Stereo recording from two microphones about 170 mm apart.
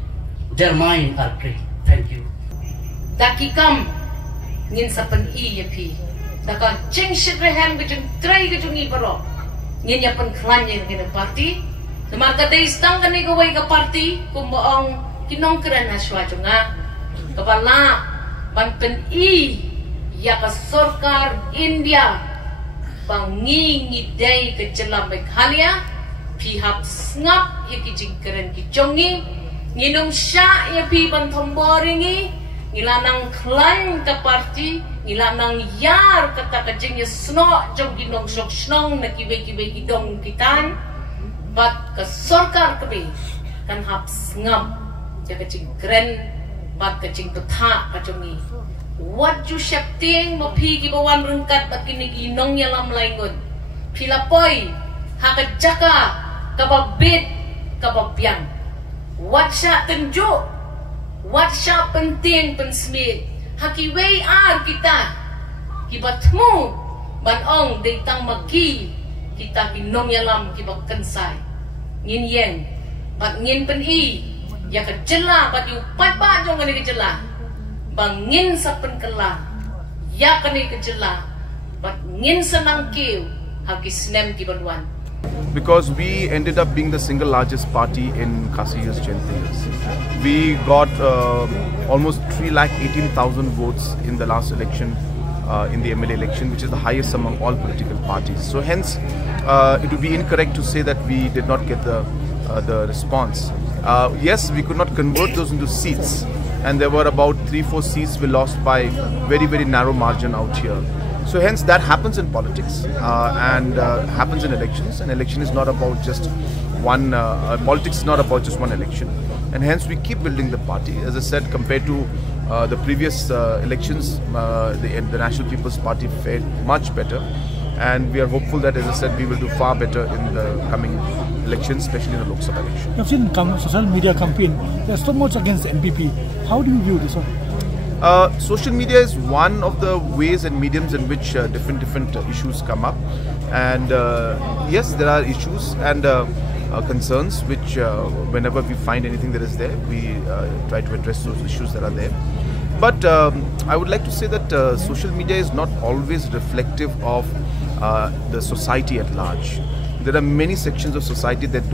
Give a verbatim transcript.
Dermine arcri. Thank you. Dakikam ngin sapan i yapi. Daka cheng shit rehem gajung try gajung i baro. Ngin yapan klanya ngin party. Semarka day stang kani gawai ka party kumbaong kinong kerana swajunga. Kapala banpen i ya ka sarkar India bangi ngidai ke jelam Meghalaya pihak ngap ya ki jingkeren ki jongi nginong sya ya pi bantomboringi ngilanang klan ka party ngilanang yar kata kajing ya sno jong ginong sok snong na kibe kibe gidong kitan bat ka sarkar kabe kan hap ngap ya ka jingkeren bat ka jing petha ka jongi what you shapting mo pi gibawan rungkat bat kini ginong ya lam laingon pilapoy hakajaka kababit kababyan what sya tunjuk what sya penting pensmit hakiway ar kita kibatmu banong deitang magi kita ginong ya lam kibak kensai ngin yen bat ngin pen i ya kejela bat yu pat pa jong ni kejela bangin sa penkela ya kani kejela but ngin senang kiu hagi snem kibanwan. Because we ended up being the single largest party in Kasi Hills Jayanti Hills. We got uh, almost three lakh eighteen thousand votes in the last election, uh, in the M L A election, which is the highest among all political parties. So hence uh, it would be incorrect to say that we did not get the uh, the response. Uh, yes, we could not convert those into seats, and there were about three, four seats we lost by very, very narrow margin out here. So hence that happens in politics uh, and uh, happens in elections. An election is not about just one, uh, politics is not about just one election. And hence we keep building the party. As I said, compared to uh, the previous uh, elections, uh, the, the National People's Party fared much better. And we are hopeful that, as I said, we will do far better in the coming elections, especially in the Lok Sabha election. You've seen social media campaign. There's so much against the N P P. How do you view this one? Uh, social media is one of the ways and mediums in which uh, different different uh, issues come up. And uh, yes, there are issues and uh, uh, concerns which, uh, whenever we find anything that is there, we uh, try to address those issues that are there. But um, I would like to say that uh, social media is not always reflective of uh, the society at large. There are many sections of society that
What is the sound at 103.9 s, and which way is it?
Speech, 5° left (ahead or behind).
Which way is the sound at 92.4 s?
5° left (ahead or behind).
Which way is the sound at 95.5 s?
5° left (ahead or behind).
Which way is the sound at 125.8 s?
Centre (ahead or behind).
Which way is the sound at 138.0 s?
Centre (ahead or behind).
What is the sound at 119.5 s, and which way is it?
Speech, centre (ahead or behind).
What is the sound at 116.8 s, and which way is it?
Speech, 5° left (ahead or behind).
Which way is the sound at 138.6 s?
Centre (ahead or behind).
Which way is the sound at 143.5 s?
Centre (ahead or behind).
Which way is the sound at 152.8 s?
Centre (ahead or behind).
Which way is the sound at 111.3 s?
Centre (ahead or behind).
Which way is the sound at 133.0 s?
30° right (ahead or behind).